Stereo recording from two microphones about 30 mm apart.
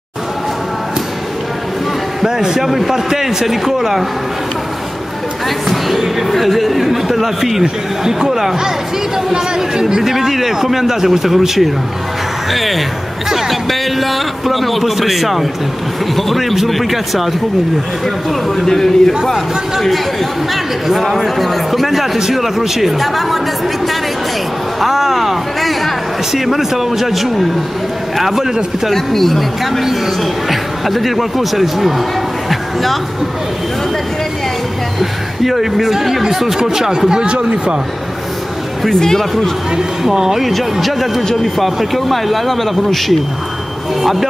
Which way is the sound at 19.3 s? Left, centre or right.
Centre.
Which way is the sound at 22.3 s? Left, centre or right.
Centre.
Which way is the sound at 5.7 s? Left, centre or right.
Centre.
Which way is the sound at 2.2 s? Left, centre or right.
Centre.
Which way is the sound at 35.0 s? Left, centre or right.
Centre.